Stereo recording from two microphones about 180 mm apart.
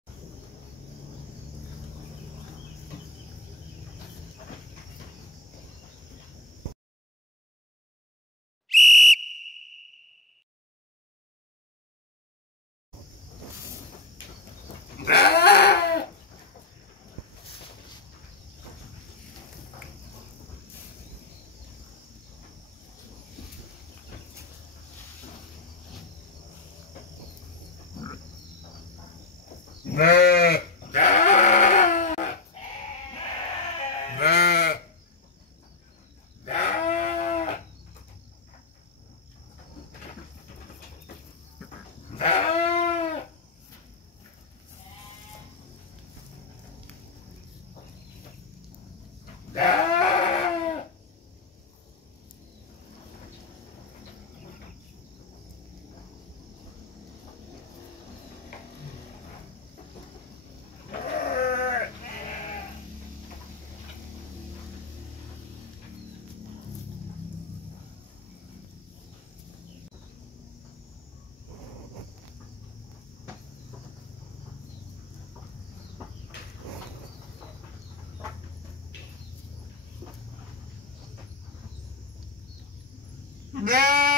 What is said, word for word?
No!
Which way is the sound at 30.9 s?
40° left (ahead or behind).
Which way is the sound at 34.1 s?
65° left (ahead or behind).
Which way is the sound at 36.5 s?
45° left (ahead or behind).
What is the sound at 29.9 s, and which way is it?
Goat, 60° left (ahead or behind).